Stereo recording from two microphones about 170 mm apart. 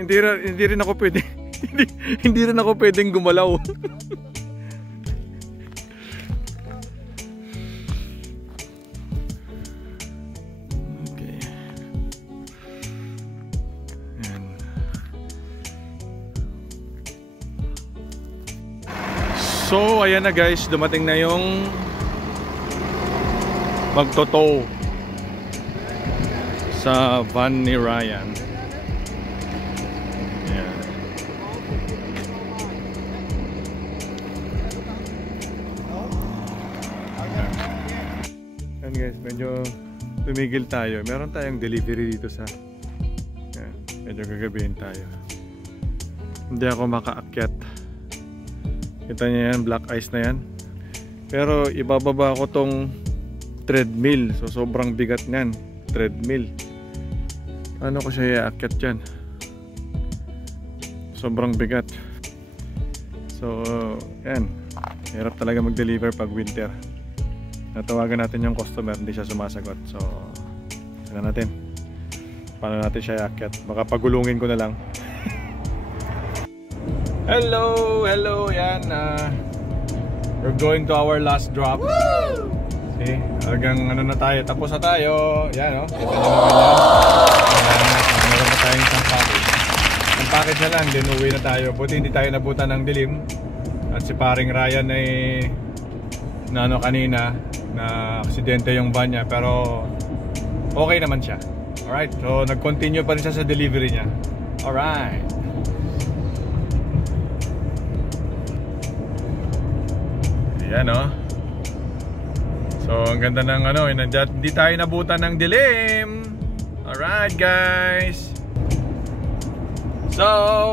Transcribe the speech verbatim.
Hindi, hindi rin ako pwede. hindi, hindi rin ako pwedeng gumalaw. Okay. Ayan. So, ayan na guys, dumating na yung magtotow sa van ni Ryan. Yeah. Ayan guys, medyo tumigil tayo. Meron tayong delivery dito sa ayan, medyo gagabihin tayo. Hindi ako makaakyat. Kita niyo yan, black ice na yan. Pero ibababa ko tong treadmill, so sobrang bigat niyan, treadmill. Ano ko siya iaakyat dyan? Sobrang bigat. So yan, hirap talaga mag-deliver pag winter. Natawagan natin yung customer, hindi siya sumasagot. So tignan natin paano natin siya iaakyat. Baka pagulungin ko na lang. Hello, hello, yan. uh, We're going to our last drop. Woo! See, hanggang ano na tayo, tapos na tayo. Yan o, oh. Kita nyo naman yan. Meron na tayong isang package. Ang package na lang, din uwi na tayo. Buti hindi tayo nabutan ng dilim. At si paring Ryan ay na ano kanina, na aksidente yung van niya. Pero okay naman siya. Alright, so nag-continue pa rin siya sa delivery niya. Alright. Yan o, oh. So ang ganda ng ano, hindi tayo nabutan ng dilim. Alright guys. So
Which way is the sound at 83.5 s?
20° left (ahead or behind).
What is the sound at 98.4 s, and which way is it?
Speech, 5° left (ahead or behind).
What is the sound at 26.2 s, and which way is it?
Vehicle, 65° right (ahead or behind).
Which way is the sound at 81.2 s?
Centre (ahead or behind).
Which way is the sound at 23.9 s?
5° left (ahead or behind).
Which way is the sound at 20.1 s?
Centre (ahead or behind).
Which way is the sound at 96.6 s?
5° left (ahead or behind).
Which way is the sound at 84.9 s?
45° left (ahead or behind).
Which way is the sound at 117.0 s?
15° left (ahead or behind).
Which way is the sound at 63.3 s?
Centre (ahead or behind).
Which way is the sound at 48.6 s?
Centre (ahead or behind).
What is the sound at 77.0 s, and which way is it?
Speech, centre (ahead or behind).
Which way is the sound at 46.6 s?
Centre (ahead or behind).